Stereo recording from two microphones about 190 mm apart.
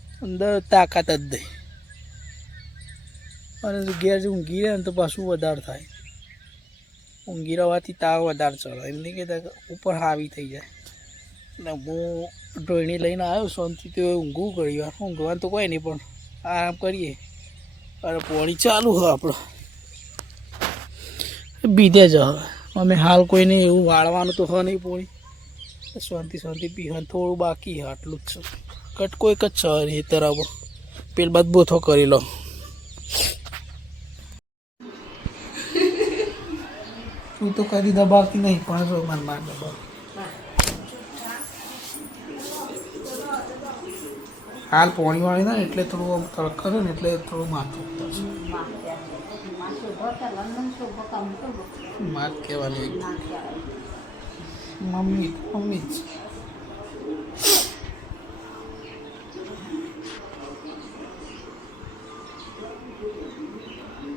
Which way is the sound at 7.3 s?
Centre (ahead or behind).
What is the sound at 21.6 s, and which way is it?
Speech, 40° right (ahead or behind).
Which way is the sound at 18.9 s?
15° right (ahead or behind).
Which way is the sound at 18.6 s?
5° right (ahead or behind).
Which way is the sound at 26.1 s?
Centre (ahead or behind).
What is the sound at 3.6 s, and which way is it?
Speech, 5° left (ahead or behind).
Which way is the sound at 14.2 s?
15° left (ahead or behind).